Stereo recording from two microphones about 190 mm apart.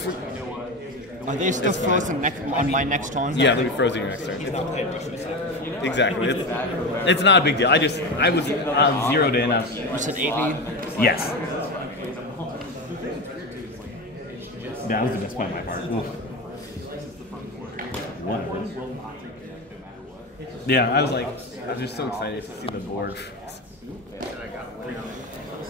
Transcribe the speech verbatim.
Are they still frozen next, on my next turn? Yeah, they'll be frozen your next turn. He's not playing exactly. It's, it's not a big deal. I just, I was uh, zeroed in. Uh, you said A P? Yes. That was the best play on my part. Oof. What? Yeah, I was like, I was just so excited to see the board.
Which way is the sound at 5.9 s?
70° left (ahead or behind).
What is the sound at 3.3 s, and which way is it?
Speech, 70° left (ahead or behind).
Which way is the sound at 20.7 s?
60° left (ahead or behind).